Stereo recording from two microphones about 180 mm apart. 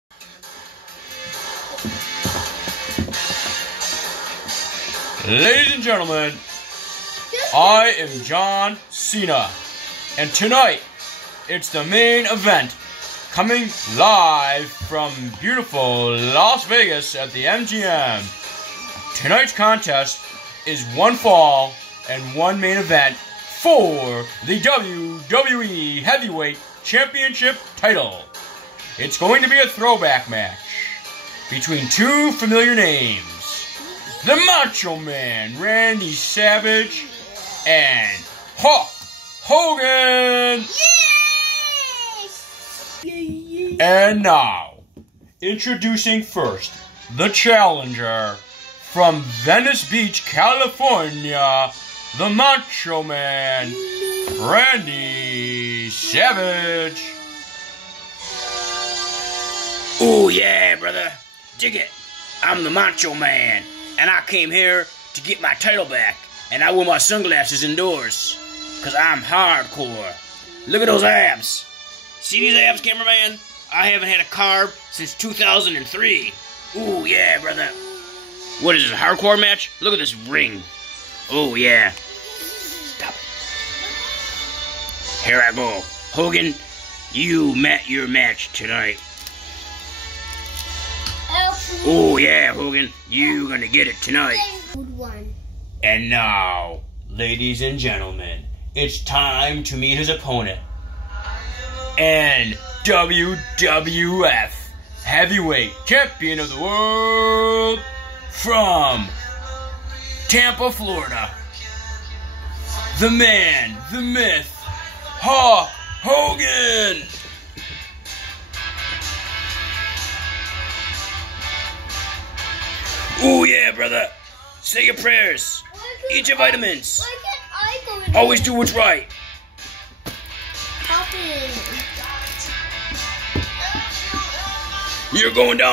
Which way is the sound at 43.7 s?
5° left (ahead or behind).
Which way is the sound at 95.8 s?
10° left (ahead or behind).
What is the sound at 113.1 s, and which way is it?
Speech, 15° left (ahead or behind).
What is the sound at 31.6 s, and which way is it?
Speech, 10° left (ahead or behind).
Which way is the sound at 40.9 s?
65° right (ahead or behind).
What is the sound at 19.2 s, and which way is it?
Speech, 10° left (ahead or behind).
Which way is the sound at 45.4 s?
15° left (ahead or behind).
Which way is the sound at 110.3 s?
10° left (ahead or behind).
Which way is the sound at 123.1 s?
20° left (ahead or behind).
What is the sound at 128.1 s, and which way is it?
Speech, 10° left (ahead or behind).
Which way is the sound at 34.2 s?
15° left (ahead or behind).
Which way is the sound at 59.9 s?
20° left (ahead or behind).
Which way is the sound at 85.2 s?
5° left (ahead or behind).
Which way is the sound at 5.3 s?
10° left (ahead or behind).